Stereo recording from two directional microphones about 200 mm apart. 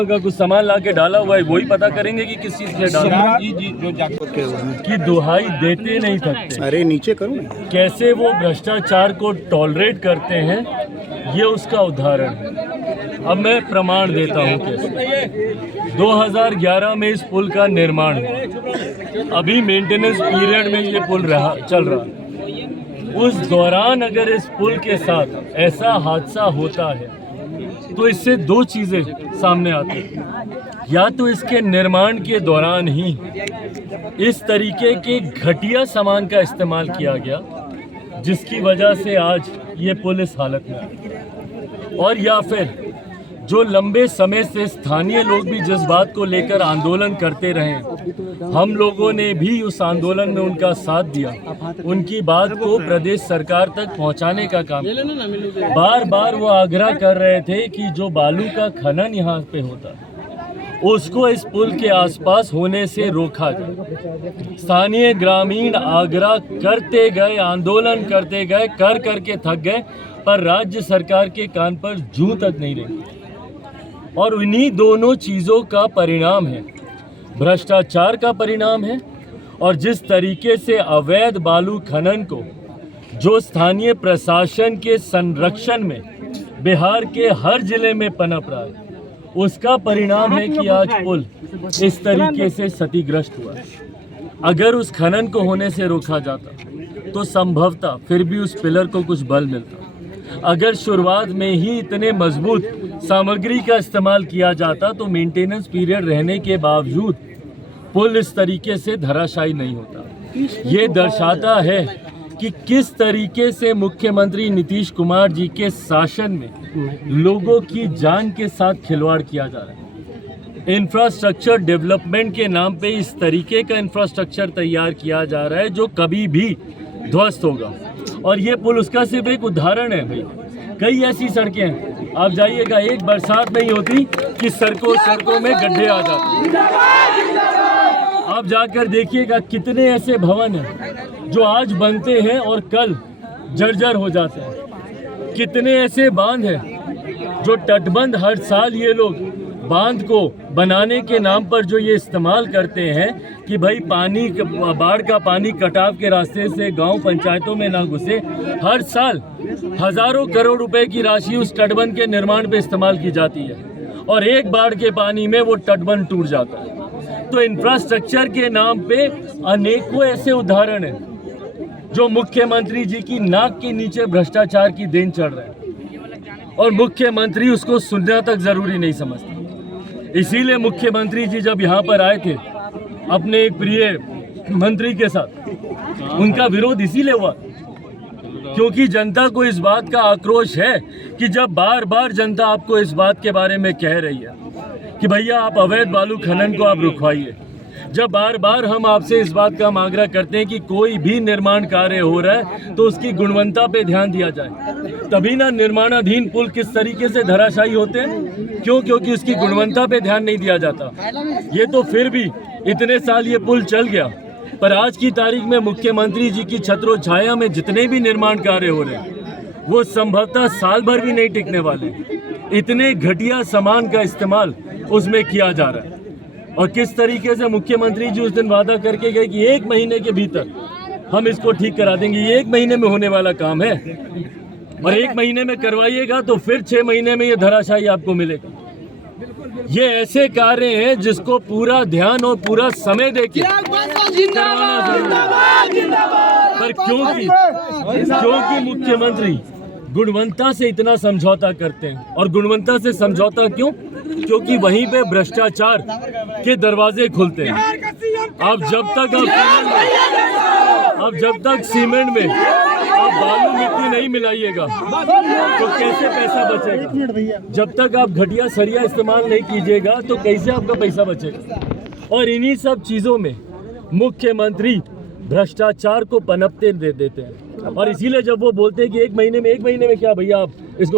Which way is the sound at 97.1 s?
20° left (ahead or behind).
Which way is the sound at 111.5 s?
20° left (ahead or behind).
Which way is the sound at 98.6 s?
25° left (ahead or behind).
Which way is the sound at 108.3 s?
25° left (ahead or behind).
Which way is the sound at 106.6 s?
25° left (ahead or behind).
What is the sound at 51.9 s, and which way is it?
Speech, 20° left (ahead or behind).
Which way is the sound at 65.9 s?
25° left (ahead or behind).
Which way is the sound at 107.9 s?
Centre (ahead or behind).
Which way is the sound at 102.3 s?
Centre (ahead or behind).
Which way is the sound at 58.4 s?
35° left (ahead or behind).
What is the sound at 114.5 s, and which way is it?
A man's voice, centre (ahead or behind).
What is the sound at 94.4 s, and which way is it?
A man's voice, 25° left (ahead or behind).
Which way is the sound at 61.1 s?
25° left (ahead or behind).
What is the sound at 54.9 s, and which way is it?
A man's voice, 55° left (ahead or behind).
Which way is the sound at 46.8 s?
20° left (ahead or behind).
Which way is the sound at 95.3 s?
Centre (ahead or behind).